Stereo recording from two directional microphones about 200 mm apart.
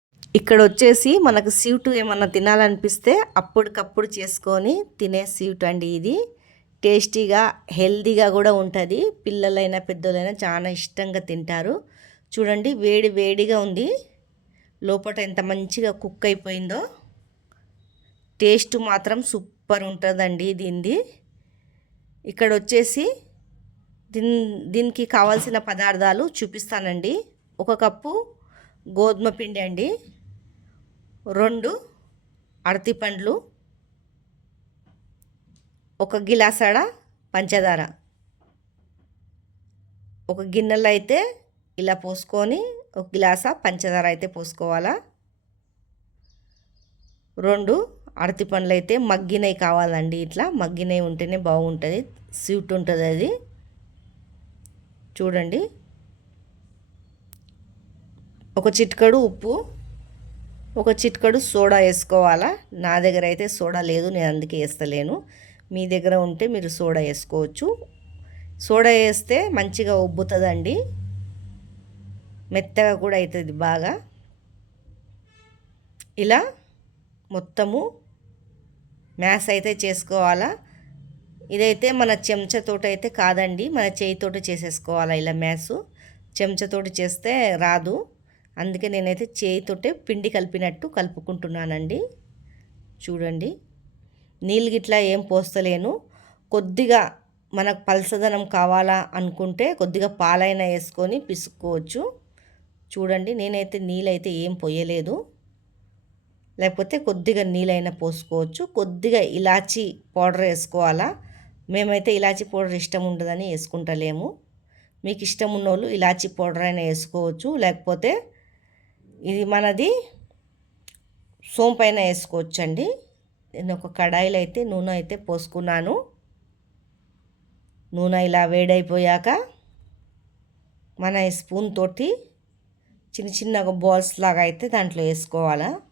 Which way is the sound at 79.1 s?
40° right (ahead or behind).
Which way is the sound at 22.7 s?
40° right (ahead or behind).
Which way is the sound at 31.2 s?
45° right (ahead or behind).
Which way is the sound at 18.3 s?
45° right (ahead or behind).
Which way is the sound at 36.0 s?
40° right (ahead or behind).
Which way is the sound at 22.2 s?
45° right (ahead or behind).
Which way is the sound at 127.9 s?
30° right (ahead or behind).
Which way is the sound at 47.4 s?
40° right (ahead or behind).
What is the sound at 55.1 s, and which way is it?
Speech, 35° right (ahead or behind).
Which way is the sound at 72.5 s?
40° right (ahead or behind).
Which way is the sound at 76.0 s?
40° right (ahead or behind).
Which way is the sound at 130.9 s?
30° right (ahead or behind).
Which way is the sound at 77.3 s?
40° right (ahead or behind).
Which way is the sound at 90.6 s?
40° right (ahead or behind).